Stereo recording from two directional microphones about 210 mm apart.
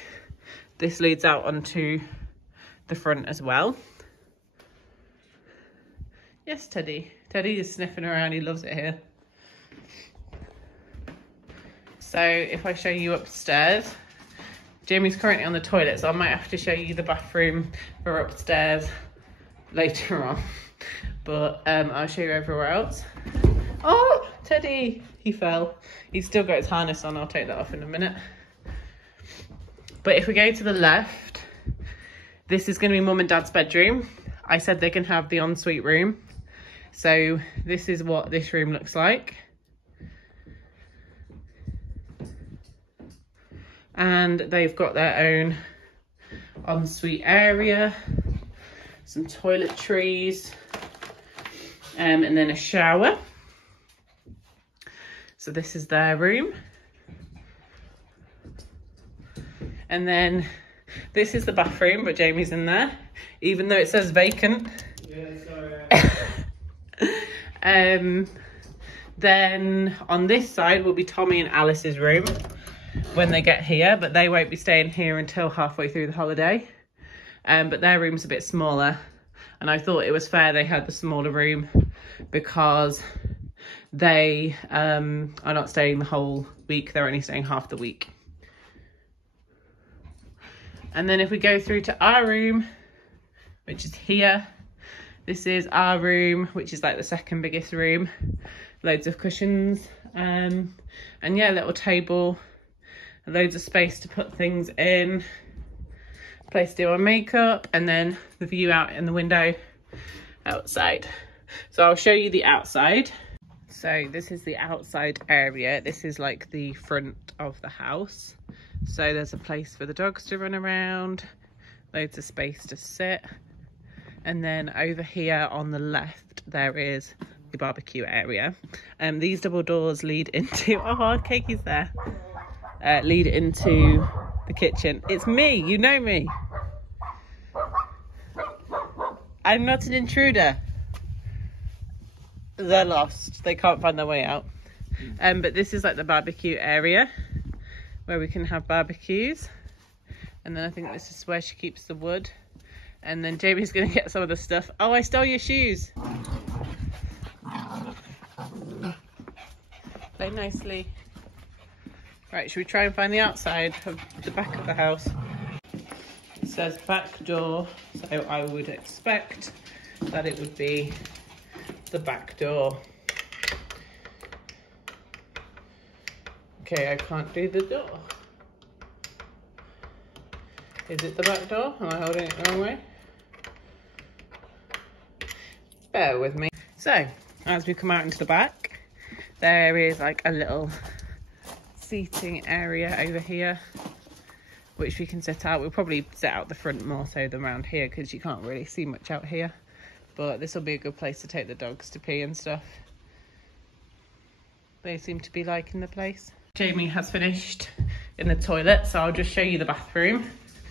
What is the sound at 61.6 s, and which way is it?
Speech, centre (ahead or behind).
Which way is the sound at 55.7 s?
10° right (ahead or behind).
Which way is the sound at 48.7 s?
Centre (ahead or behind).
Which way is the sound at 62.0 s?
15° right (ahead or behind).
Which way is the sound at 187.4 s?
15° right (ahead or behind).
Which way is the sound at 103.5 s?
20° right (ahead or behind).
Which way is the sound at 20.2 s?
5° right (ahead or behind).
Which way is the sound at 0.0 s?
15° right (ahead or behind).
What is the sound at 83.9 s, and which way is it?
Speech, 20° right (ahead or behind).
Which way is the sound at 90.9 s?
15° right (ahead or behind).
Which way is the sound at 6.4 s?
10° right (ahead or behind).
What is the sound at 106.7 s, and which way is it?
Speech, 5° right (ahead or behind).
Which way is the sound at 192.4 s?
15° right (ahead or behind).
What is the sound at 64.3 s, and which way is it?
Throat clearing, centre (ahead or behind).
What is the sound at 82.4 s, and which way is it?
Speech, 20° right (ahead or behind).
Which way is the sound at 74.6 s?
15° right (ahead or behind).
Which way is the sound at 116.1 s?
15° right (ahead or behind).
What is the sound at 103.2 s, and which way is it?
Speech, 10° right (ahead or behind).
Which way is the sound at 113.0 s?
30° right (ahead or behind).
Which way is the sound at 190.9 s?
Centre (ahead or behind).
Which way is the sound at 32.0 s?
5° right (ahead or behind).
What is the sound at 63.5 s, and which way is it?
Speech, 15° right (ahead or behind).